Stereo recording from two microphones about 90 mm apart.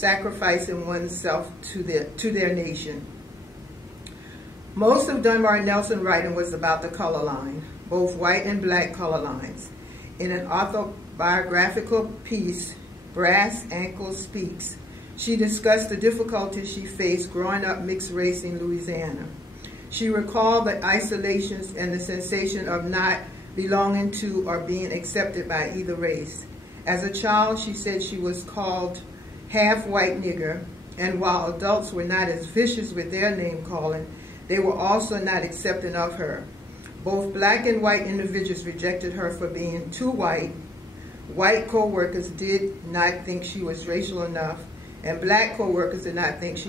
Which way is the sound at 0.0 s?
25° right (ahead or behind).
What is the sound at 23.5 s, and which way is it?
Speech, 25° right (ahead or behind).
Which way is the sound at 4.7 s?
25° right (ahead or behind).